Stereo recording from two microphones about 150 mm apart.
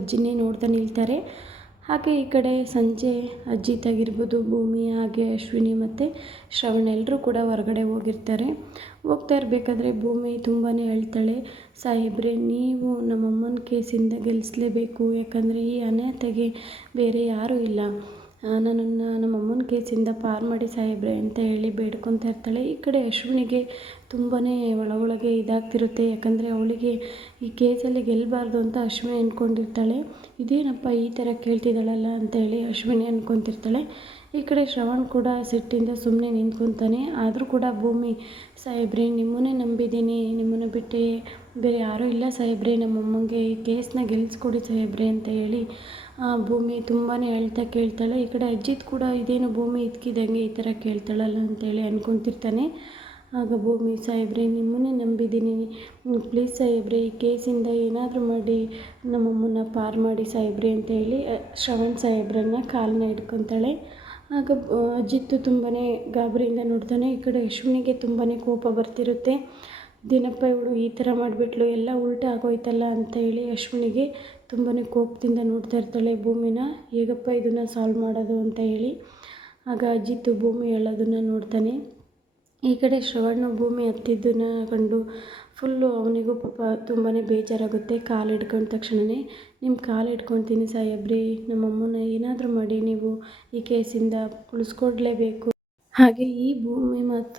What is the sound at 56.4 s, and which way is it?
A woman's voice, 40° right (ahead or behind).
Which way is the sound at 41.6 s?
40° right (ahead or behind).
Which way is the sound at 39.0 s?
35° right (ahead or behind).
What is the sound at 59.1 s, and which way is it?
A woman's voice, 40° right (ahead or behind).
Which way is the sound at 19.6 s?
40° right (ahead or behind).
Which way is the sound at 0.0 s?
40° right (ahead or behind).